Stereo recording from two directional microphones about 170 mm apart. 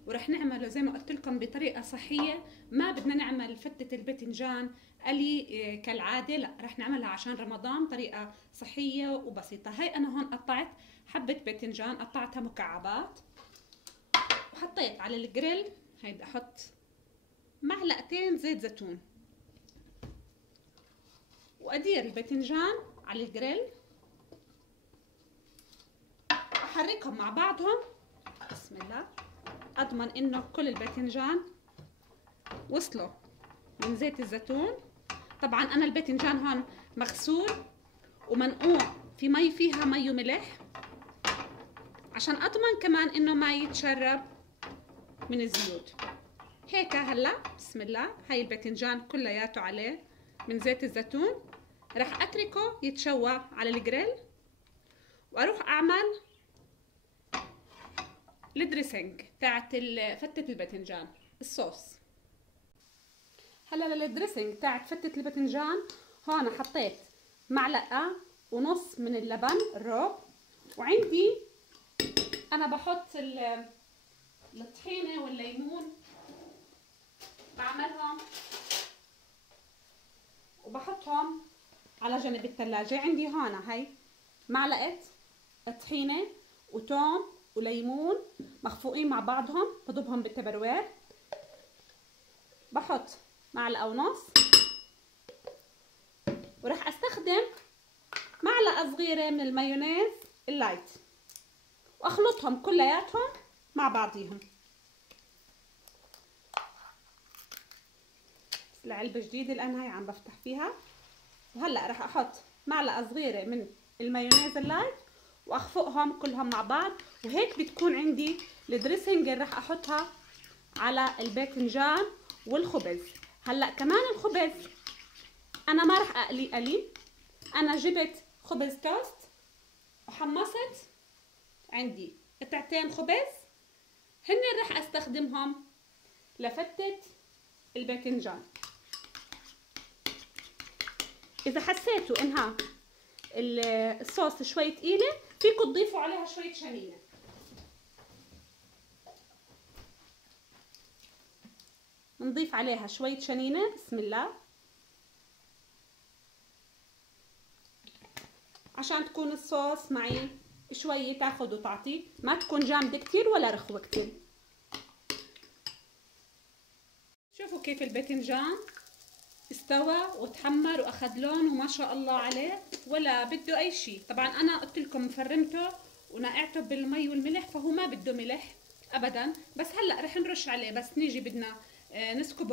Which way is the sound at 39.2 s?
90° left.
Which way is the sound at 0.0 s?
85° left.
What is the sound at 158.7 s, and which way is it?
A woman's voice, 35° right (ahead or behind).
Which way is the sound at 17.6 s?
85° left.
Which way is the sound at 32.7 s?
80° left.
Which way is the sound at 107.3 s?
40° right (ahead or behind).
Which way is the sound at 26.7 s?
85° left.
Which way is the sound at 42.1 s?
70° left (ahead or behind).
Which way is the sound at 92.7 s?
20° right (ahead or behind).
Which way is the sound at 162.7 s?
20° right (ahead or behind).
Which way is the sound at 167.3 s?
65° left (ahead or behind).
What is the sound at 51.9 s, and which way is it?
A woman's voice, 90° left.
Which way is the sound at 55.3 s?
90° left.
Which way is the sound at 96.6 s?
15° right (ahead or behind).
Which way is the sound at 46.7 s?
90° left.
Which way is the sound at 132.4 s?
40° left (ahead or behind).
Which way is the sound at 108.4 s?
25° right (ahead or behind).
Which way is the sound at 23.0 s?
90° left.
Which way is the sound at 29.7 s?
85° left.